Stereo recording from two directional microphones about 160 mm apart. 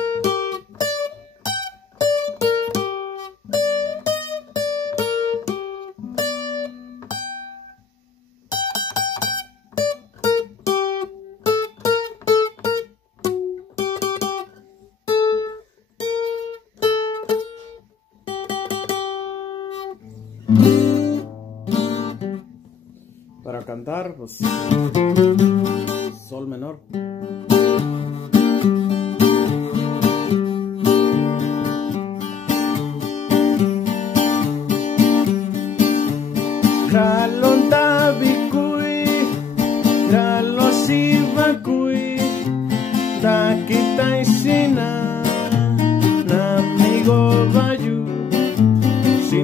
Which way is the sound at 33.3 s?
45° left (ahead or behind).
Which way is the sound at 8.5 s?
25° left (ahead or behind).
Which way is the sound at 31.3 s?
45° left (ahead or behind).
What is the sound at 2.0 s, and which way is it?
Music, 25° left (ahead or behind).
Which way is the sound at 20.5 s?
40° left (ahead or behind).